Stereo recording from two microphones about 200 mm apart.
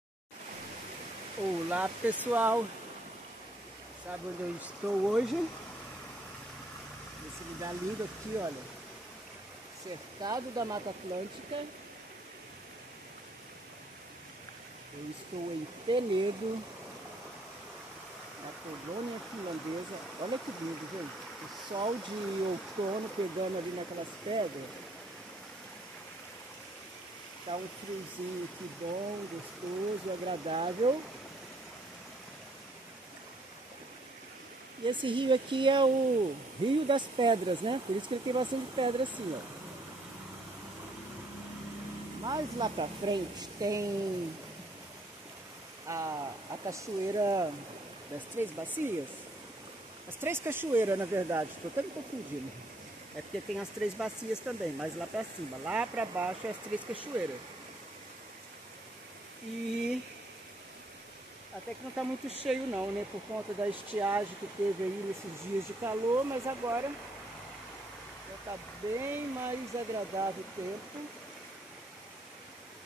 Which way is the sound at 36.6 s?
25° right (ahead or behind).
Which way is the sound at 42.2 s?
20° right (ahead or behind).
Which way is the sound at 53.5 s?
5° right (ahead or behind).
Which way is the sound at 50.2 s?
10° right (ahead or behind).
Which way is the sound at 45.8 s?
15° right (ahead or behind).